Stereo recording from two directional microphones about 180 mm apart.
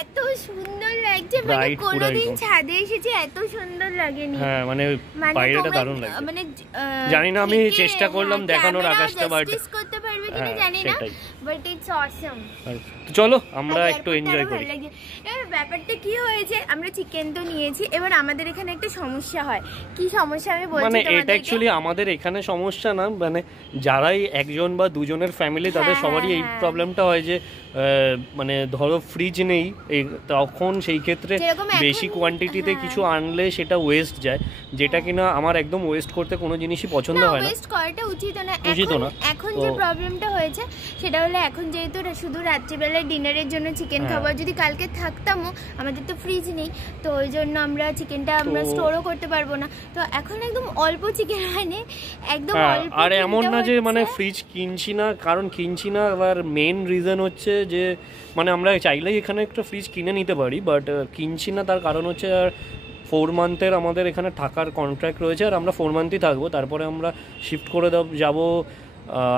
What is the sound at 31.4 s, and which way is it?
Speech, 15° left (ahead or behind).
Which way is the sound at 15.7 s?
20° left (ahead or behind).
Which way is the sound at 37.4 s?
15° left (ahead or behind).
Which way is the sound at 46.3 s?
10° left (ahead or behind).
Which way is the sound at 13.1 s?
5° left (ahead or behind).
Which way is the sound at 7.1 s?
Centre (ahead or behind).